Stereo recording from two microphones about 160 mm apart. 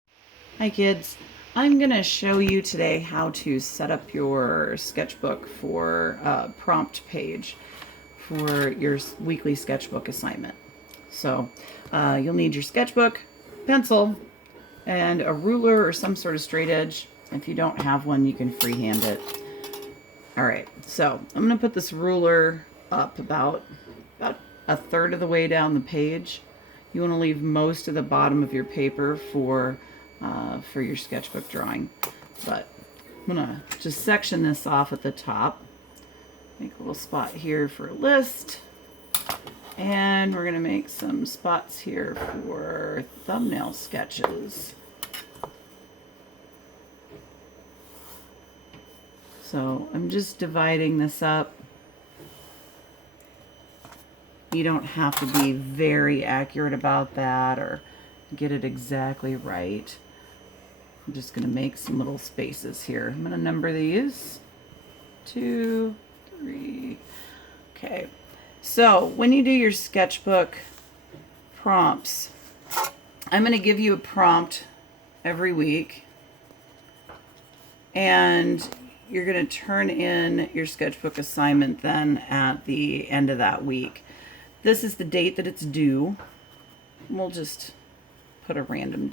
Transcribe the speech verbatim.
Hi kids, I'm going to show you today how to set up your sketchbook for a prompt page for your weekly sketchbook assignment. So uh, you'll need your sketchbook, pencil, and a ruler or some sort of straight edge. If you don't have one, you can freehand it. Alright, so I'm going to put this ruler up about, about a third of the way down the page. You want to leave most of the bottom of your paper for Uh, for your sketchbook drawing. But I'm gonna just section this off at the top. Make a little spot here for a list. And we're gonna make some spots here for thumbnail sketches. So I'm just dividing this up. You don't have to be very accurate about that or get it exactly right. I'm just going to make some little spaces here. I'm going to number these. Two, three. Okay. So when you do your sketchbook prompts, I'm going to give you a prompt every week. And you're going to turn in your sketchbook assignment then at the end of that week. This is the date that it's due. We'll just put a random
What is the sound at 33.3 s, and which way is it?
Speech, 65° left (ahead or behind).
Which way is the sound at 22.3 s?
65° left (ahead or behind).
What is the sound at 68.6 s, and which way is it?
Speech, 65° left (ahead or behind).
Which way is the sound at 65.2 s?
60° left (ahead or behind).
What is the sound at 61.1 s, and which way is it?
Speech, 65° left (ahead or behind).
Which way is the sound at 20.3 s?
65° left (ahead or behind).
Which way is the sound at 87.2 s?
70° left (ahead or behind).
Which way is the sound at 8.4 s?
55° left (ahead or behind).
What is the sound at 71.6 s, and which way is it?
Speech, 65° left (ahead or behind).